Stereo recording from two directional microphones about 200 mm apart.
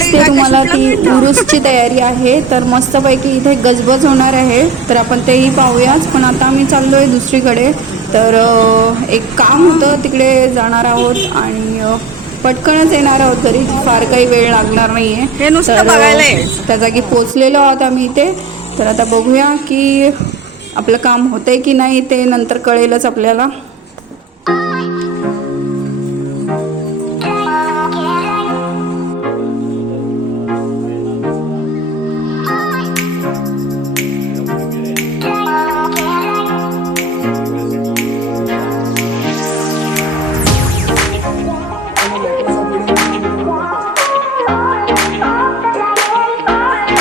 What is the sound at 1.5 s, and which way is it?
A woman's voice, 40° right (ahead or behind).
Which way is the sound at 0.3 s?
30° right (ahead or behind).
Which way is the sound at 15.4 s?
10° right (ahead or behind).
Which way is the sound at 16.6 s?
40° right (ahead or behind).